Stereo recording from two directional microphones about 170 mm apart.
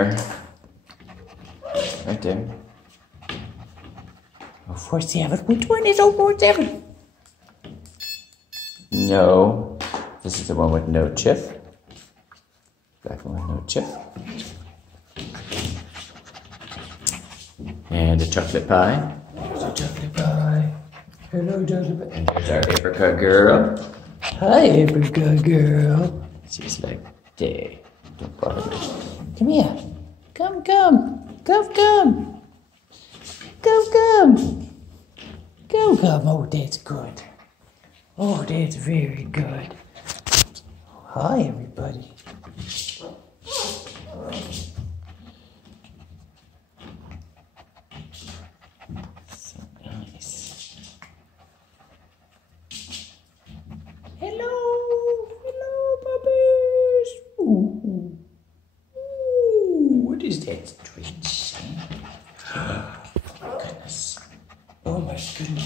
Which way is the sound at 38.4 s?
15° left (ahead or behind).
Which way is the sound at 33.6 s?
15° left (ahead or behind).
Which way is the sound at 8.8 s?
20° left (ahead or behind).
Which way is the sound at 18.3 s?
15° left (ahead or behind).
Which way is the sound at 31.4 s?
20° left (ahead or behind).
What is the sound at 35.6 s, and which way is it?
A woman's voice, 25° left (ahead or behind).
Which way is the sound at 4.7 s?
15° left (ahead or behind).